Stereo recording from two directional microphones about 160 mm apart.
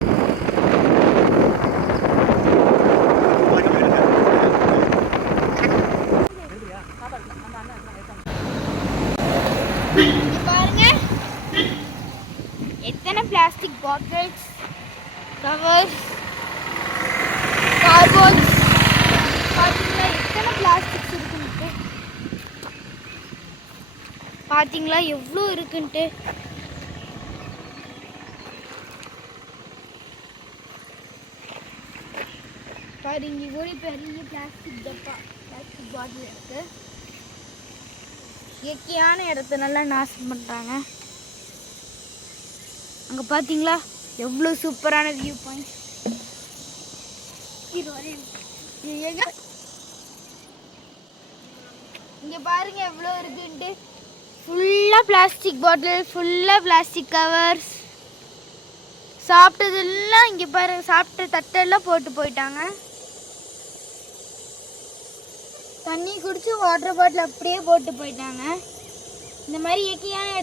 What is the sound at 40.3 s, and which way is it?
Speech, 25° left (ahead or behind).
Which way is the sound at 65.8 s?
25° left (ahead or behind).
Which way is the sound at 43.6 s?
30° left (ahead or behind).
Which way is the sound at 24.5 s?
45° left (ahead or behind).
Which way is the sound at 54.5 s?
45° left (ahead or behind).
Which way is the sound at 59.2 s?
20° left (ahead or behind).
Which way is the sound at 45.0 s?
Centre (ahead or behind).